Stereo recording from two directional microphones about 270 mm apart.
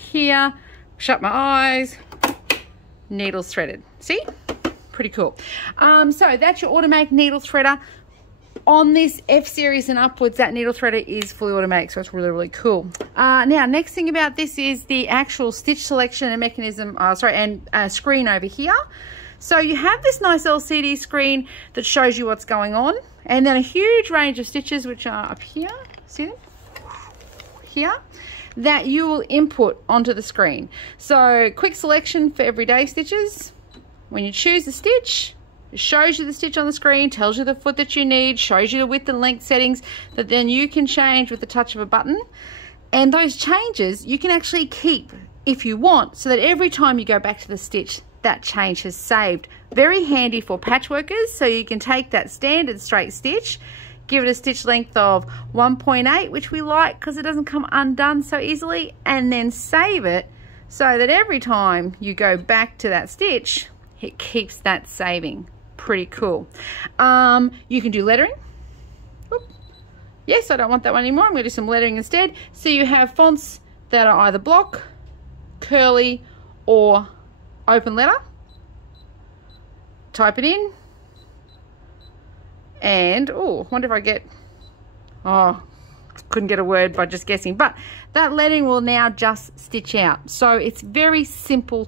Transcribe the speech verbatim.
here, shut my eyes, needles threaded. See? Pretty cool. Um, so that's your automatic needle threader. On this F series and upwards, that needle threader is fully automatic, so it's really, really cool. Uh, now, next thing about this is the actual stitch selection and mechanism, uh, sorry, and uh, screen over here. So you have this nice L C D screen that shows you what's going on, and then a huge range of stitches, which are up here, see them? Here, that you will input onto the screen. So quick selection for everyday stitches. When you choose the stitch, it shows you the stitch on the screen, tells you the foot that you need, shows you the width and length settings that then you can change with the touch of a button. And those changes you can actually keep if you want, so that every time you go back to the stitch, that change has saved. Very handy for patchworkers, so you can take that standard straight stitch, give it a stitch length of one point eight, which we like because it doesn't come undone so easily, and then save it so that every time you go back to that stitch, it keeps that saving. Pretty cool. Um, you can do lettering. Oop. Yes, I don't want that one anymore. I'm going to do some lettering instead. So you have fonts that are either block, curly, or open letter. Type it in. And, oh, I wonder if I get, oh, couldn't get a word by just guessing. But that lettering will now just stitch out. So it's very simple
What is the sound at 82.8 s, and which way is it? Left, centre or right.
Speech, centre.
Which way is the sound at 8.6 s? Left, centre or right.
Left.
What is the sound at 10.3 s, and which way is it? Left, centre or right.
Speech, centre.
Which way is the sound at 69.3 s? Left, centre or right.
Right.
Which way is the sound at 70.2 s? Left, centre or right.
Centre.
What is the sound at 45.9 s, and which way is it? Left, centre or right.
A woman's voice, centre.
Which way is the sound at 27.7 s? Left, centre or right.
Centre.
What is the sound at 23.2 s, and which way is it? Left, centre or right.
A woman's voice, centre.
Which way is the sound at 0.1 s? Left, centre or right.
Centre.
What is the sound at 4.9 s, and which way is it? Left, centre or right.
A woman's voice, centre.